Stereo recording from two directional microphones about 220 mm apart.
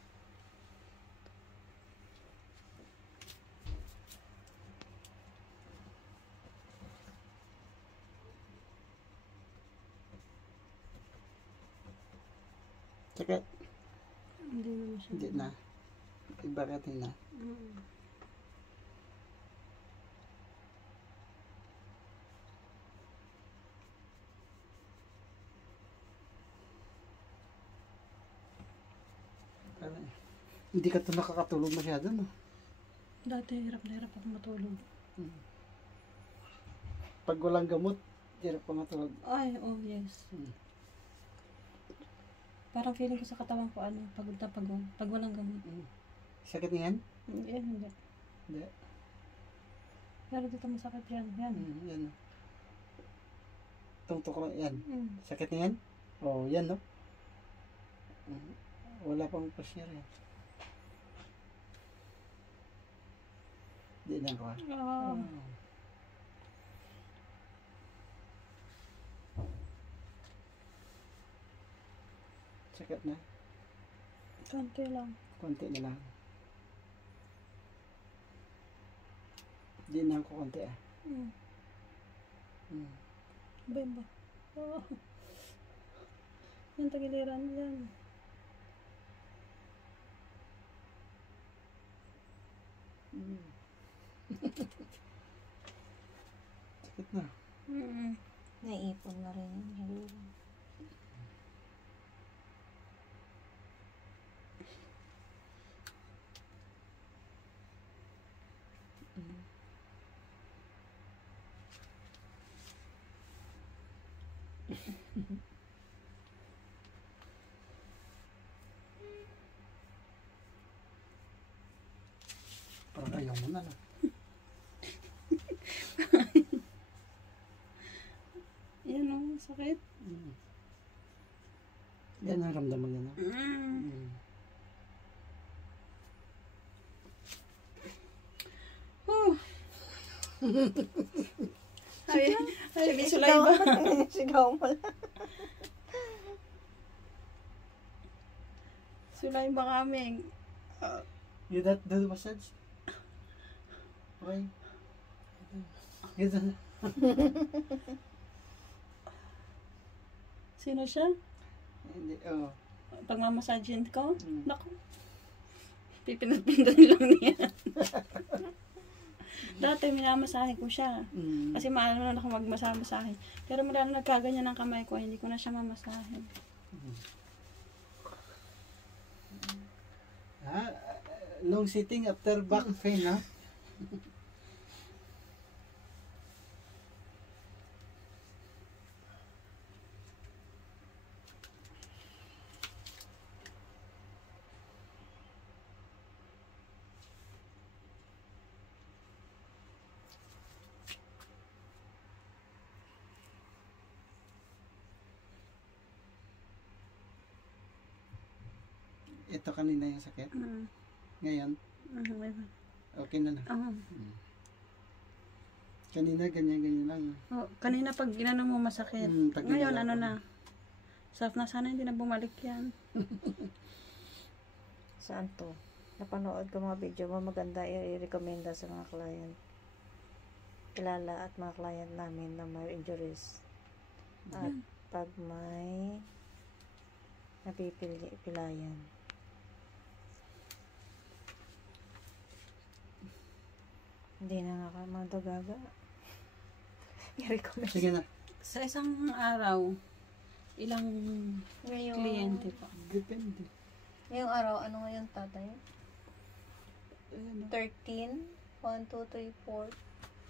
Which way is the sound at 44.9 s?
35° right (ahead or behind).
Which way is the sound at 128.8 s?
35° right (ahead or behind).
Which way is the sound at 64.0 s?
10° right (ahead or behind).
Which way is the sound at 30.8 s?
5° left (ahead or behind).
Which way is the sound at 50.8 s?
30° right (ahead or behind).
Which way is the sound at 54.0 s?
10° right (ahead or behind).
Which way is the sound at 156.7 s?
10° right (ahead or behind).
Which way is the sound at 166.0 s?
35° right (ahead or behind).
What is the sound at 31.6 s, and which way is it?
Speech, 15° left (ahead or behind).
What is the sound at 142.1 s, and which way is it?
A woman's voice, 35° right (ahead or behind).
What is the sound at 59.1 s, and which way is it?
Speech, 10° right (ahead or behind).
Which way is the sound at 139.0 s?
40° right (ahead or behind).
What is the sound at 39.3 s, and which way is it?
Speech, 40° right (ahead or behind).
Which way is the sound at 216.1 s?
55° right (ahead or behind).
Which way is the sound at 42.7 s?
35° right (ahead or behind).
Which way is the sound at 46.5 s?
10° right (ahead or behind).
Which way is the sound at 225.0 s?
10° left (ahead or behind).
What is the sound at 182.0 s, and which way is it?
A woman's voice, 40° right (ahead or behind).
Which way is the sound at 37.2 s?
5° right (ahead or behind).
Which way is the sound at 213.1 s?
55° right (ahead or behind).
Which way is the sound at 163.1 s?
35° right (ahead or behind).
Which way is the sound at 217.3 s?
10° right (ahead or behind).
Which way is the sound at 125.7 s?
45° right (ahead or behind).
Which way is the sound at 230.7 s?
10° left (ahead or behind).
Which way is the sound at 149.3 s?
35° right (ahead or behind).